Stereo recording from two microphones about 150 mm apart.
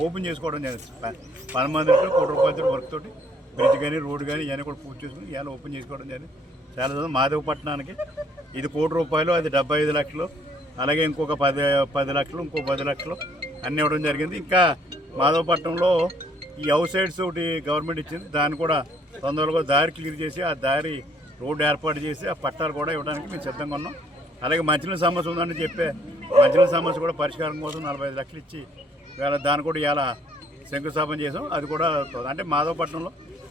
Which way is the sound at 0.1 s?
35° right (ahead or behind).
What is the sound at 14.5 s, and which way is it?
Speech, 30° right (ahead or behind).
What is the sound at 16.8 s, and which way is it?
Speech, 30° right (ahead or behind).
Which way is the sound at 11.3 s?
25° right (ahead or behind).